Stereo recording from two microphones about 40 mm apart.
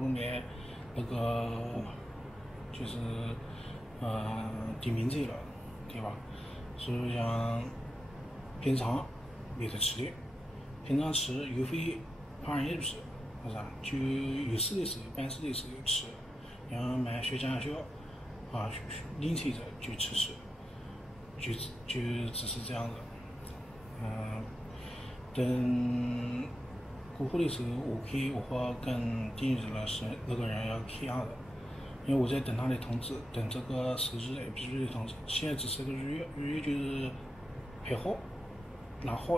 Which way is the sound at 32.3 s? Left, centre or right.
Centre.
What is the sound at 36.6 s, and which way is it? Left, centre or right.
Speech, centre.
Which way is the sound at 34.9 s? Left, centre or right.
Centre.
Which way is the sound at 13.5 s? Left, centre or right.
Centre.